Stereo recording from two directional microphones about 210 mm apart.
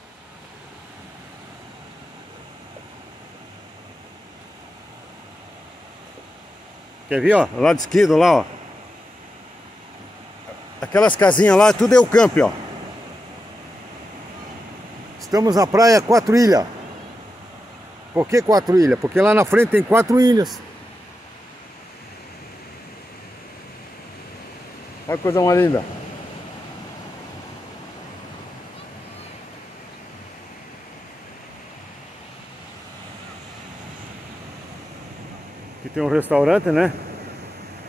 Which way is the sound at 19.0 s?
10° right (ahead or behind).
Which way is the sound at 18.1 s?
15° right (ahead or behind).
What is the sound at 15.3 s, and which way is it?
Speech, 15° right (ahead or behind).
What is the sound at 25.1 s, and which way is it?
Speech, 15° left (ahead or behind).